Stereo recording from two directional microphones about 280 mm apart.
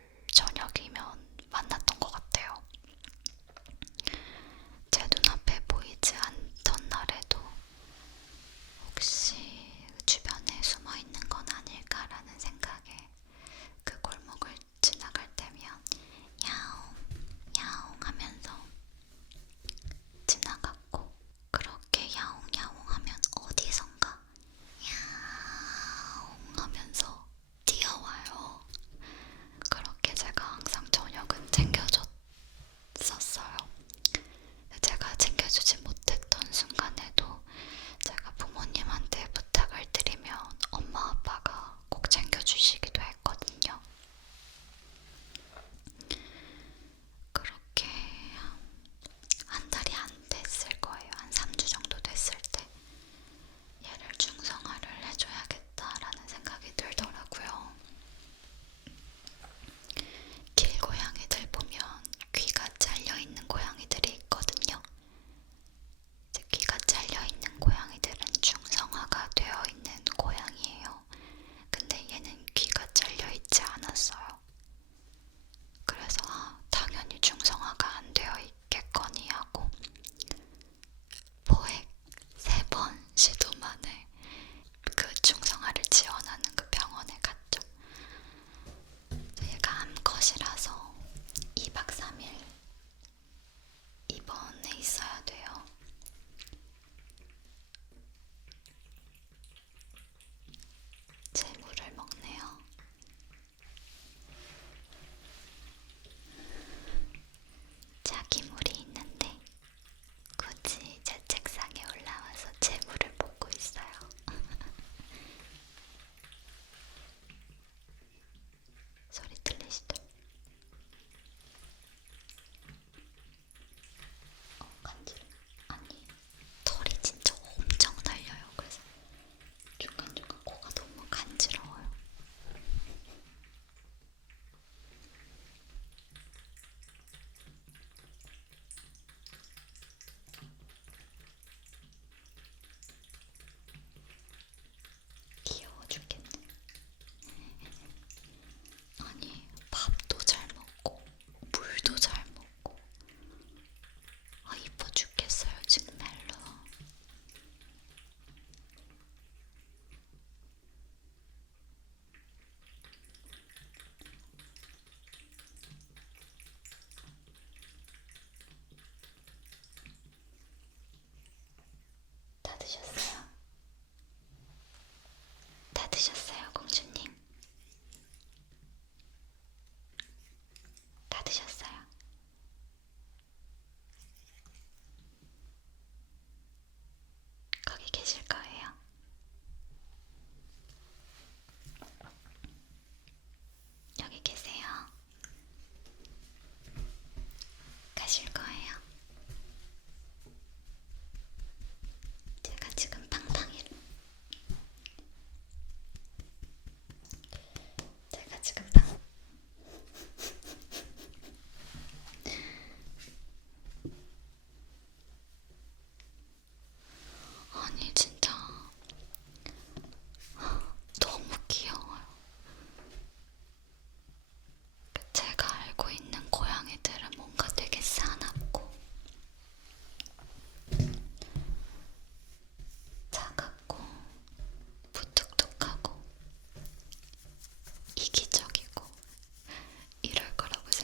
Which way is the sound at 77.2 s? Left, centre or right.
Right.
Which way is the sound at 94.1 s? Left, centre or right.
Right.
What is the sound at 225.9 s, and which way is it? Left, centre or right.
Whispering, right.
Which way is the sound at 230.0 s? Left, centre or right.
Right.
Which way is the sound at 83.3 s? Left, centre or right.
Right.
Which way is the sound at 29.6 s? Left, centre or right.
Right.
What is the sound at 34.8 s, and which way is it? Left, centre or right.
Whispering, right.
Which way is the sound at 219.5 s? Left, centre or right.
Right.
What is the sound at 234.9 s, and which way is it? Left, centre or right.
Whispering, right.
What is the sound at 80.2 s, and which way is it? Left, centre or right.
Chewing, right.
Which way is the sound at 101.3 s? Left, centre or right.
Right.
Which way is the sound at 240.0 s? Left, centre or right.
Right.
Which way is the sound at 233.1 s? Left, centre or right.
Centre.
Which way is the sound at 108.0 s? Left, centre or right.
Right.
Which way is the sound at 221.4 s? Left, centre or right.
Right.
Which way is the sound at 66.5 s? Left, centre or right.
Right.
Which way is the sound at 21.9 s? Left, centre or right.
Left.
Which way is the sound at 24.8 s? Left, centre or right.
Left.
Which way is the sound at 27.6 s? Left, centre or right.
Right.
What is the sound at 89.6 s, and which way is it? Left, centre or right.
Whispering, right.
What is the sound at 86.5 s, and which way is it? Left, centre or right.
Whispering, right.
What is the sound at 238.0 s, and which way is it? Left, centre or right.
Whispering, right.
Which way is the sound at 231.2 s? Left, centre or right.
Centre.